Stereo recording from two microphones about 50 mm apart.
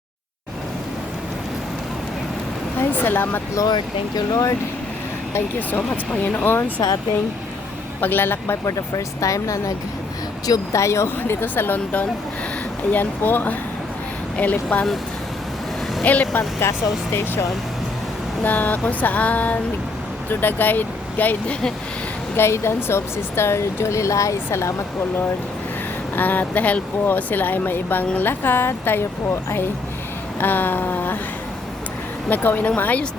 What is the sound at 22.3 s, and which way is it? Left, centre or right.
Speech, left.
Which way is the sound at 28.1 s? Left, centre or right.
Left.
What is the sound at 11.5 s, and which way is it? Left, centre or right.
Speech, left.